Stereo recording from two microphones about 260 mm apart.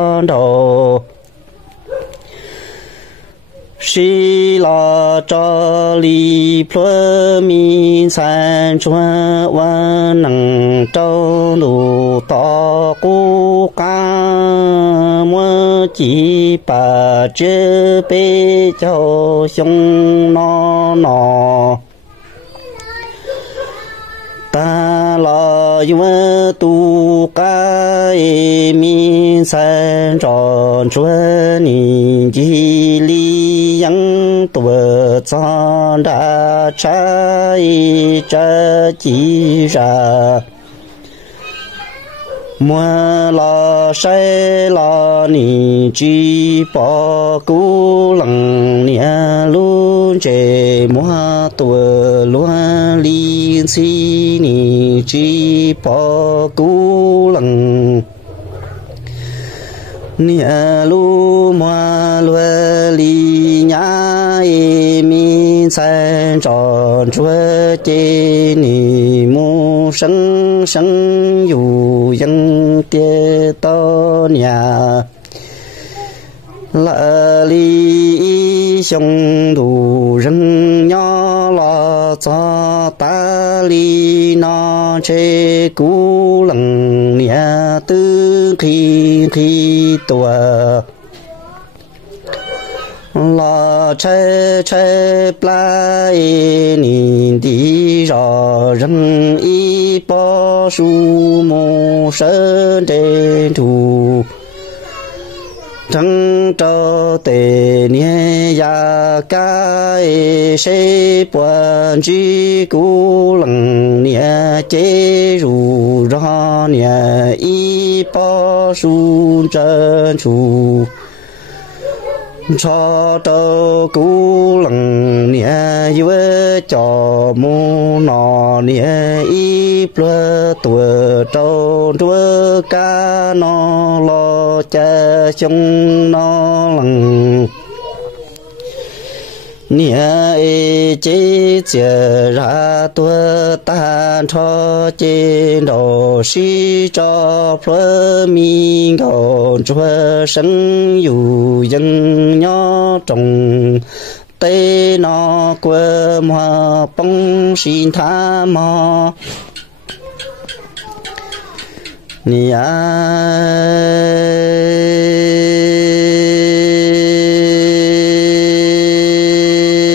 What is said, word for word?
đầu Shi la zha li plơ mi san chuan wan nang zhou lu ta gu ga mo ji ba zhe bei jiao xiong na na ta la yuan du ga yi mi san zhang chuan ni ji li yang tuo zang da cha yi zhe ji ra mo la shai la ni ji ba gu lang nian lu zhe mo tuo luan li ci ni ji ba gu lang nian lu mo luan li nya yi mi san zhang zhe ji ni mu sheng sheng yu yang tie to nia la li xiong du reng nya la za ta li na che gu lang nia tư khi khi tua la che che plai ni di ra reng yi ba shu mo shen de tu zheng zhou de nian ya gai shi buan ji gu lang nian jie ru ra nian yi ba shu zhen chu cha đâu cú lăng nia yue cho mu nọ nia y plơ tuổi trâu đuôi cá nó lo cha chung nó lăng nia y chỉ chia ra tuổi tan cho trên đầu xí cho plơ mi gạo chúa sinh yu dân nhỏ trồng tê nó quê hoa bông xin tha mò nia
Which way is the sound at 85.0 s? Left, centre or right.
Left.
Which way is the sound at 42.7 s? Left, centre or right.
Left.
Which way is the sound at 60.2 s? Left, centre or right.
Left.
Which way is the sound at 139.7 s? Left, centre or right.
Left.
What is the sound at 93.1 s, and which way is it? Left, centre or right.
Mantra, left.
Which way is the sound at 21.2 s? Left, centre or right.
Left.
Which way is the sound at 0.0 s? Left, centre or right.
Centre.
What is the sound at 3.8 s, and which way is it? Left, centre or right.
Mantra, left.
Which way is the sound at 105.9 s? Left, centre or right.
Left.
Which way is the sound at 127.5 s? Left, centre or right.
Left.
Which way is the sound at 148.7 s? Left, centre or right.
Left.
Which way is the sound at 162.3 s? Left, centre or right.
Left.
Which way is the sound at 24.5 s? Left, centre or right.
Left.